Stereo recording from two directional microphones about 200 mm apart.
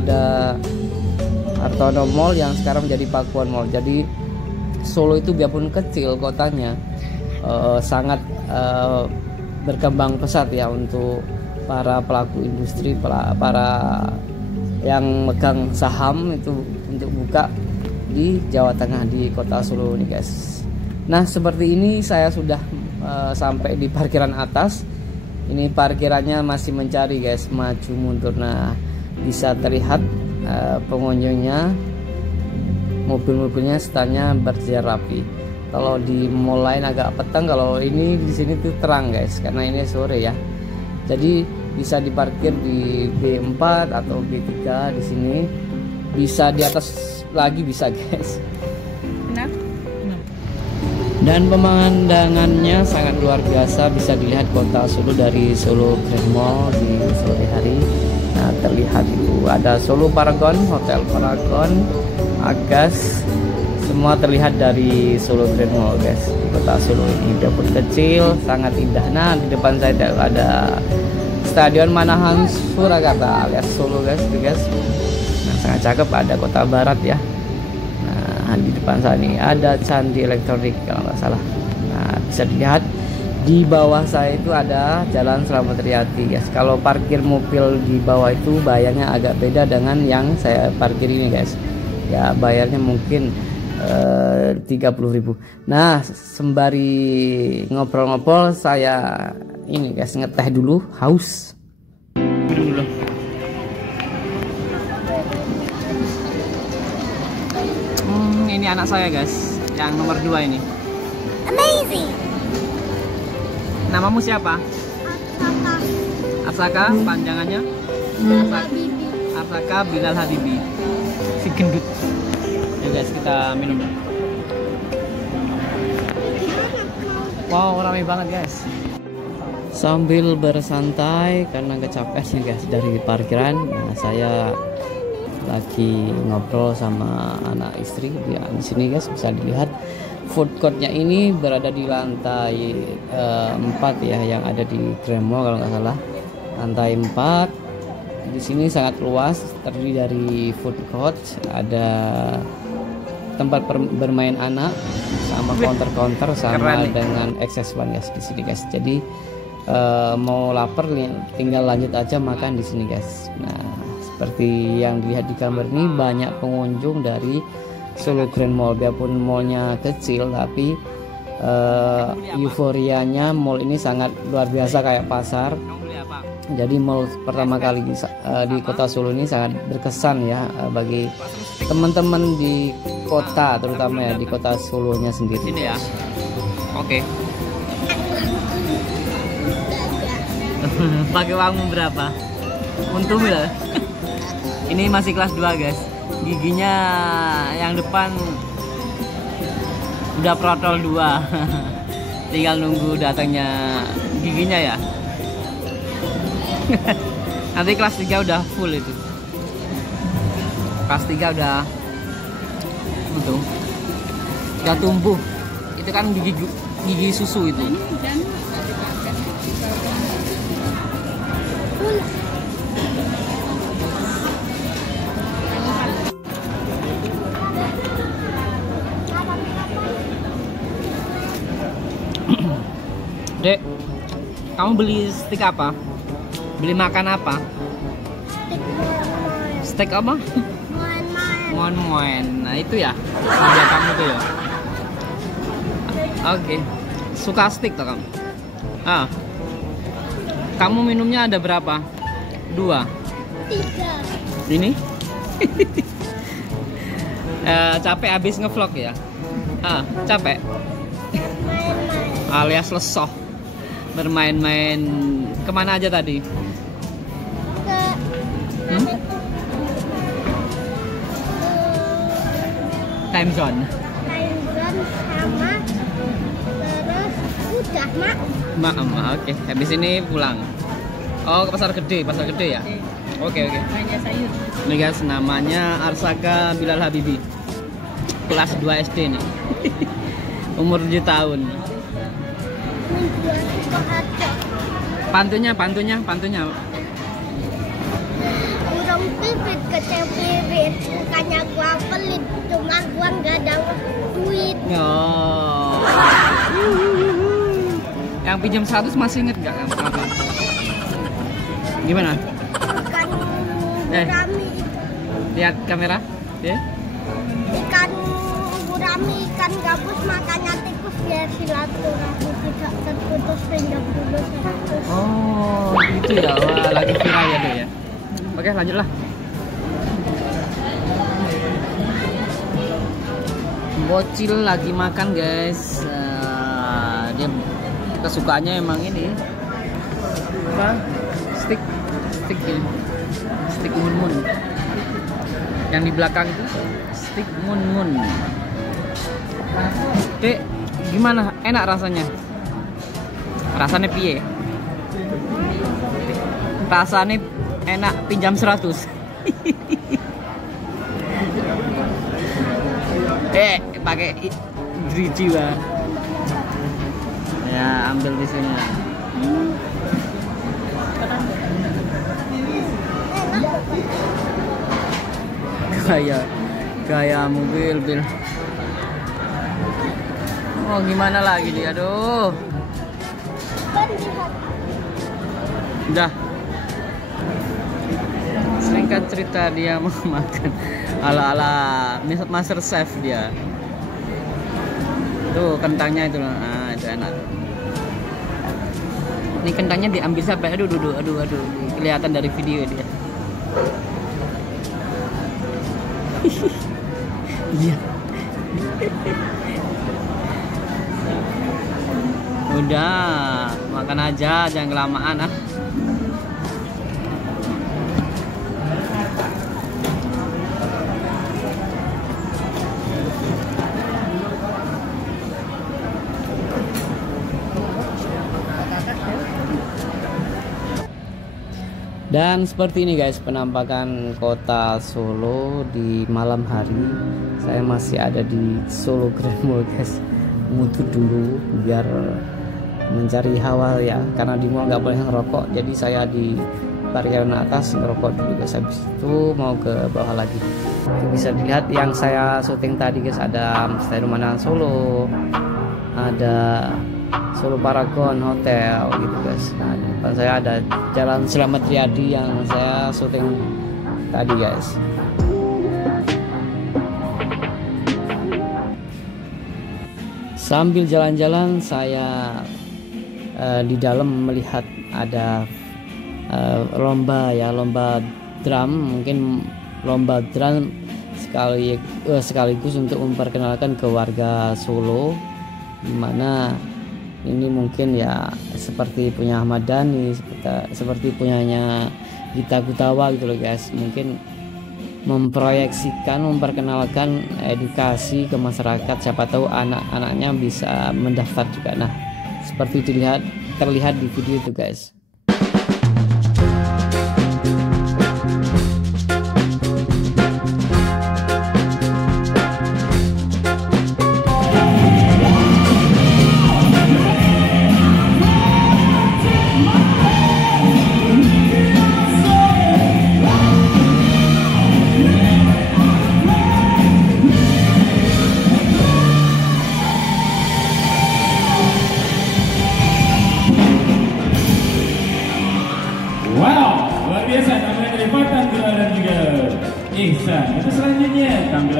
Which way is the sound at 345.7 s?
60° right (ahead or behind).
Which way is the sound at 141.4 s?
25° left (ahead or behind).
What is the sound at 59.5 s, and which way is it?
Speech, 10° left (ahead or behind).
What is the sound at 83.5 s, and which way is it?
Speech, 20° left (ahead or behind).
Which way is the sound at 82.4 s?
10° left (ahead or behind).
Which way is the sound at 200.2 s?
Centre (ahead or behind).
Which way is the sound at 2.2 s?
15° left (ahead or behind).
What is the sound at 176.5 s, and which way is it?
Speech, 15° left (ahead or behind).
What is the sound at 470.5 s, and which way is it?
Speech, 30° left (ahead or behind).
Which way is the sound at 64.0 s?
5° left (ahead or behind).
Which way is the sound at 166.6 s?
20° left (ahead or behind).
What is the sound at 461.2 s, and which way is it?
Speech, 35° left (ahead or behind).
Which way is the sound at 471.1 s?
25° left (ahead or behind).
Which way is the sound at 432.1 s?
35° left (ahead or behind).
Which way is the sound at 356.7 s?
Centre (ahead or behind).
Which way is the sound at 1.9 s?
Centre (ahead or behind).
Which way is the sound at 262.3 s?
Centre (ahead or behind).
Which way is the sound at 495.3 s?
30° left (ahead or behind).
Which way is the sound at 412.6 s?
Centre (ahead or behind).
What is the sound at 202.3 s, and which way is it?
Music, centre (ahead or behind).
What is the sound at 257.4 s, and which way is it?
Speech, centre (ahead or behind).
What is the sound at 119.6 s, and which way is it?
Speech, centre (ahead or behind).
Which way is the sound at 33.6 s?
15° left (ahead or behind).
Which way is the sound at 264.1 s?
5° left (ahead or behind).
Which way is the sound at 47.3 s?
25° left (ahead or behind).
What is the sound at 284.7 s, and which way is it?
Speech, centre (ahead or behind).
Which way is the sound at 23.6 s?
15° left (ahead or behind).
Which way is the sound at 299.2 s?
10° right (ahead or behind).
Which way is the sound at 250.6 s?
Centre (ahead or behind).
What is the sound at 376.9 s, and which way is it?
Speech, 10° right (ahead or behind).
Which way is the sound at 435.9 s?
15° left (ahead or behind).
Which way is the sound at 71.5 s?
5° left (ahead or behind).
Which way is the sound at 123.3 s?
25° right (ahead or behind).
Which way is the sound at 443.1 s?
15° left (ahead or behind).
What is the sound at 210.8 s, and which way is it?
Speech, 15° right (ahead or behind).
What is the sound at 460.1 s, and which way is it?
Speech, 10° left (ahead or behind).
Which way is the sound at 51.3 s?
35° left (ahead or behind).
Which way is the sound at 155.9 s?
20° left (ahead or behind).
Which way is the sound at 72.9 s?
20° left (ahead or behind).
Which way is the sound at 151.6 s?
25° left (ahead or behind).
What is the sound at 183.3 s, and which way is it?
Speech, 15° left (ahead or behind).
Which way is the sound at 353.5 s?
Centre (ahead or behind).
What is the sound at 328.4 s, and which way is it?
Speech, 10° right (ahead or behind).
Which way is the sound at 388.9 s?
Centre (ahead or behind).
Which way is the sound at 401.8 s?
Centre (ahead or behind).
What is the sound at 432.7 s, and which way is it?
Speech, 25° left (ahead or behind).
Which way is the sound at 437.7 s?
15° left (ahead or behind).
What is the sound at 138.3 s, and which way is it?
Speech, 20° left (ahead or behind).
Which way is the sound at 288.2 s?
5° right (ahead or behind).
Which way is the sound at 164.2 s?
20° left (ahead or behind).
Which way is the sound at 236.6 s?
5° left (ahead or behind).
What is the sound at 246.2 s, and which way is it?
Speech, centre (ahead or behind).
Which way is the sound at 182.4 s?
15° left (ahead or behind).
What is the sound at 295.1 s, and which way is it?
Speech, 5° right (ahead or behind).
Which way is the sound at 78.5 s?
5° left (ahead or behind).